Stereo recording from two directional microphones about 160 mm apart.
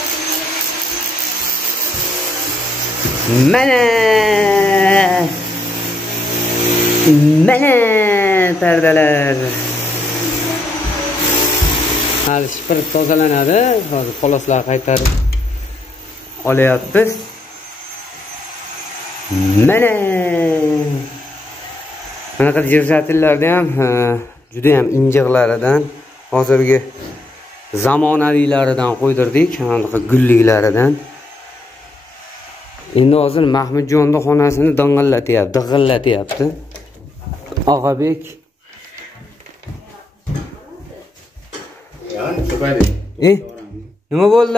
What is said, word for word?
Mana mana tardalar. Hali shipirib tozalanadi. Hozir poloslar qaytarib olyapmiz. Mana bunaqa jirjatillarda ham juda ham injiqlaridan, hozirgi zamonaviylaridan qo'ydirdik, anaqa gulliklaridan. Endi hozir Mahmudjonning xonasini dang'illatyapti, dig'illatyapti. Og'abek. Yani cho'padi. Eh, nima bo'ldi?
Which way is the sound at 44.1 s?
Centre (ahead or behind).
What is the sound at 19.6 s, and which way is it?
Speech, 15° left (ahead or behind).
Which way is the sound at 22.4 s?
10° left (ahead or behind).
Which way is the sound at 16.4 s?
15° left (ahead or behind).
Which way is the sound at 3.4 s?
5° left (ahead or behind).